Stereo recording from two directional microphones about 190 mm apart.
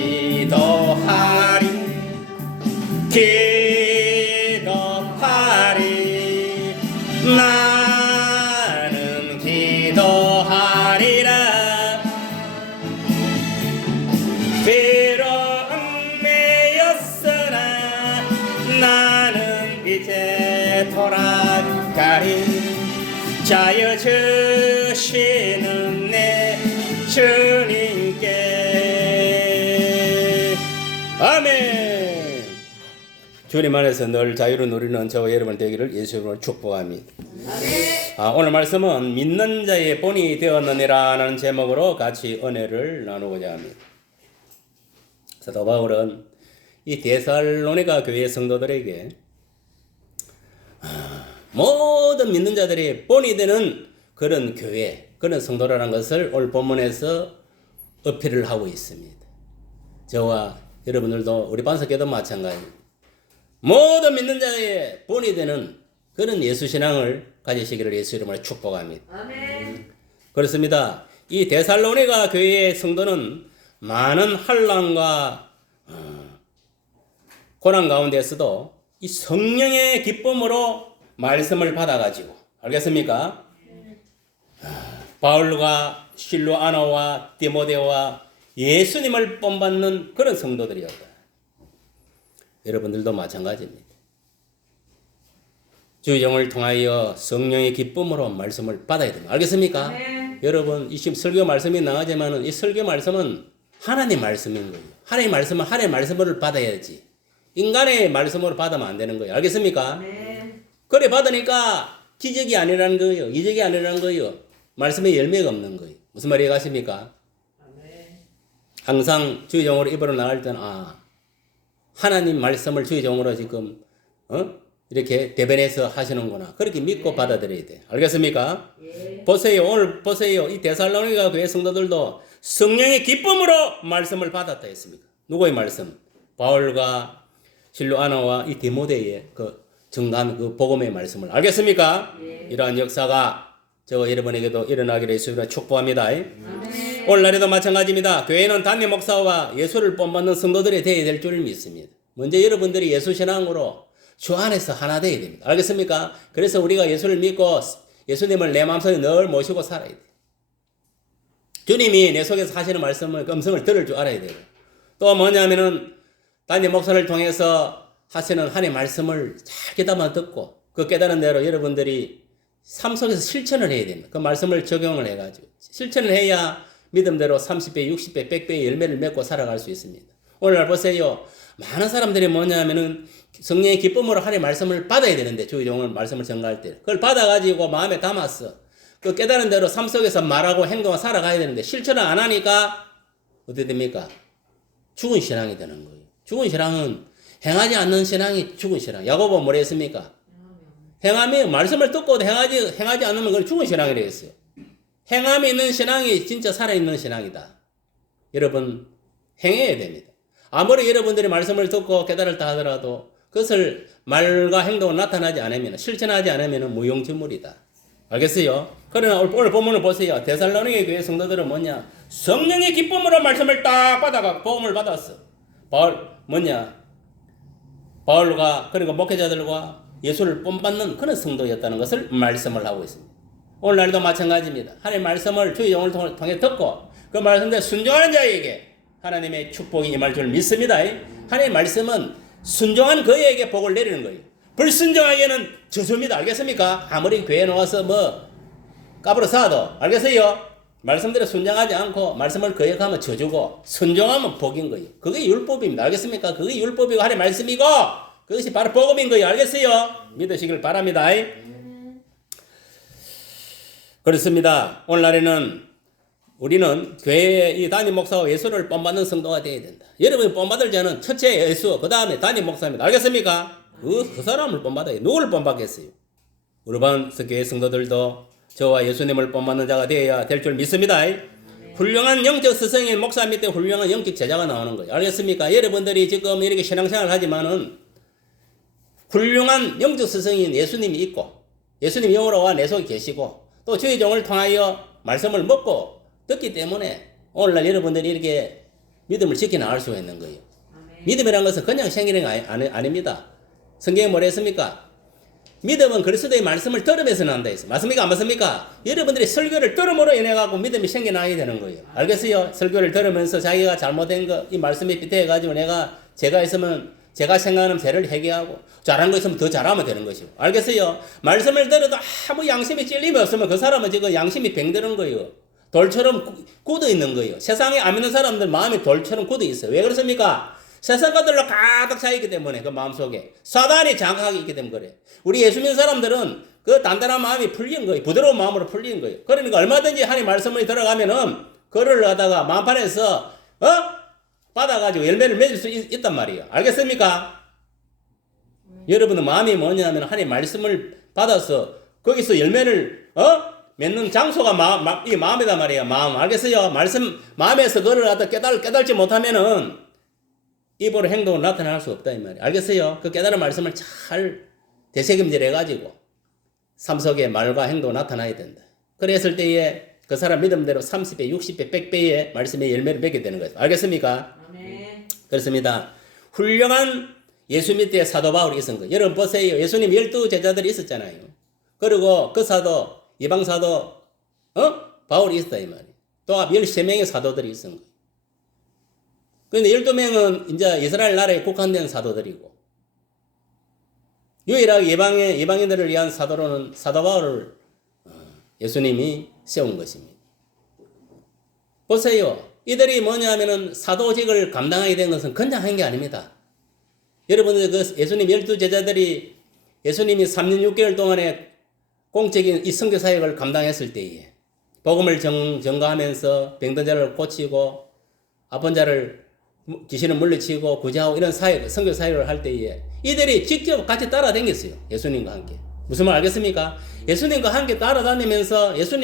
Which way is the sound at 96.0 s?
25° left (ahead or behind).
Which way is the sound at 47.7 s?
25° left (ahead or behind).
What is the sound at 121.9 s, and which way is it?
Speech, 20° left (ahead or behind).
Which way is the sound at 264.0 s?
30° left (ahead or behind).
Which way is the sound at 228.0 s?
25° left (ahead or behind).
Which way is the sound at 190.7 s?
20° left (ahead or behind).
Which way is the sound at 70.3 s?
25° left (ahead or behind).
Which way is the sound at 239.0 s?
25° left (ahead or behind).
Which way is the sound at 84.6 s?
25° left (ahead or behind).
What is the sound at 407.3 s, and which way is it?
A man's voice, 20° left (ahead or behind).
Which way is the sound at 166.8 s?
20° left (ahead or behind).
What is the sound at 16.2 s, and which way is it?
Music, 20° left (ahead or behind).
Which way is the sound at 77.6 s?
20° left (ahead or behind).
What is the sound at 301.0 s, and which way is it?
Speech, 20° left (ahead or behind).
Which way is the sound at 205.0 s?
20° left (ahead or behind).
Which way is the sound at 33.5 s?
20° left (ahead or behind).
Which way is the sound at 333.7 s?
20° left (ahead or behind).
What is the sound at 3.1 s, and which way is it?
Music, 25° left (ahead or behind).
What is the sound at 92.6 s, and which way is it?
Speech, 25° left (ahead or behind).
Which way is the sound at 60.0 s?
20° left (ahead or behind).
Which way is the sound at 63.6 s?
25° left (ahead or behind).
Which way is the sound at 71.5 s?
25° left (ahead or behind).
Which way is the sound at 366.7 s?
20° left (ahead or behind).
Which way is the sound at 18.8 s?
25° left (ahead or behind).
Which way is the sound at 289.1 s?
20° left (ahead or behind).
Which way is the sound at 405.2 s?
20° left (ahead or behind).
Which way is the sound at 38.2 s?
20° left (ahead or behind).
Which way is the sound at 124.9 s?
20° left (ahead or behind).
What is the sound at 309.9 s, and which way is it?
A man's voice, 20° left (ahead or behind).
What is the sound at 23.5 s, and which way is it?
Music, 25° left (ahead or behind).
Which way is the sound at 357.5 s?
20° left (ahead or behind).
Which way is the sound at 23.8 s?
25° left (ahead or behind).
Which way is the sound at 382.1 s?
20° left (ahead or behind).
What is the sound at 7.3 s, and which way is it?
Music, 20° left (ahead or behind).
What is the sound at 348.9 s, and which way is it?
A man's voice, 20° left (ahead or behind).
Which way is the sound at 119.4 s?
20° left (ahead or behind).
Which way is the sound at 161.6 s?
20° left (ahead or behind).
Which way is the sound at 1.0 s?
20° left (ahead or behind).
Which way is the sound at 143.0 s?
20° left (ahead or behind).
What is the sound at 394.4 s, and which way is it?
A man's voice, 20° left (ahead or behind).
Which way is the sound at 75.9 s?
25° left (ahead or behind).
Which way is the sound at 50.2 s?
25° left (ahead or behind).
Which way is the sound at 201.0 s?
20° left (ahead or behind).